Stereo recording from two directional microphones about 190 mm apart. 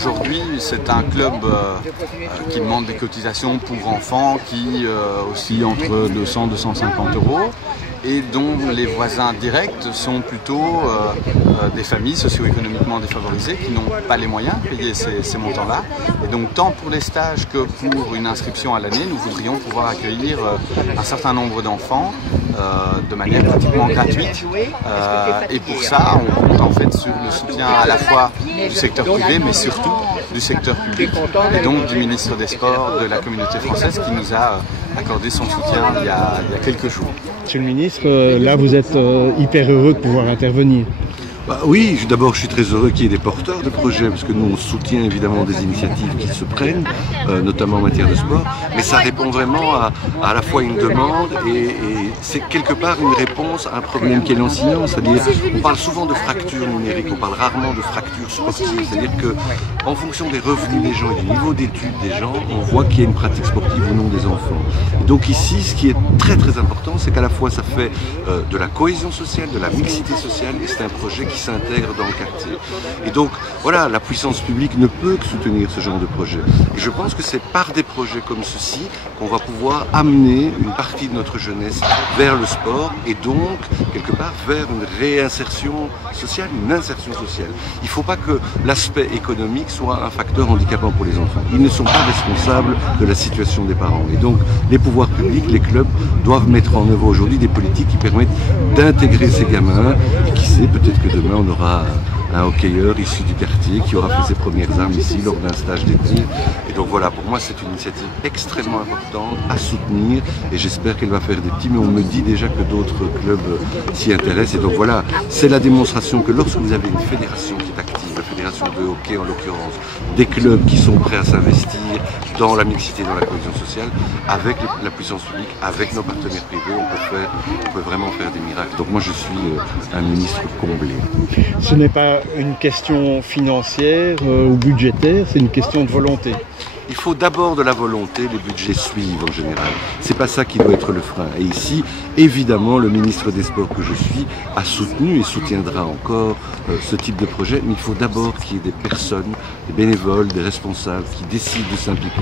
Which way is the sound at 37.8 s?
45° right (ahead or behind).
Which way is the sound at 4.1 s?
20° left (ahead or behind).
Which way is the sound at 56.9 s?
5° right (ahead or behind).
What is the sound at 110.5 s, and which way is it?
Speech, 5° right (ahead or behind).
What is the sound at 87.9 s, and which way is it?
A man's voice, 5° right (ahead or behind).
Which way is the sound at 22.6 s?
20° left (ahead or behind).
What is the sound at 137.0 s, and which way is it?
Speech, 5° right (ahead or behind).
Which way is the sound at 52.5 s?
5° right (ahead or behind).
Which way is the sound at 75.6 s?
5° right (ahead or behind).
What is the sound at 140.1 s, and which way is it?
Speech, 10° right (ahead or behind).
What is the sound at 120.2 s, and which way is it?
Speech, 5° right (ahead or behind).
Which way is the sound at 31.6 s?
20° left (ahead or behind).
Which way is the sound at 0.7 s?
20° left (ahead or behind).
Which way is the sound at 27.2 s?
20° left (ahead or behind).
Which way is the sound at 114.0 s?
5° right (ahead or behind).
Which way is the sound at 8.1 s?
20° left (ahead or behind).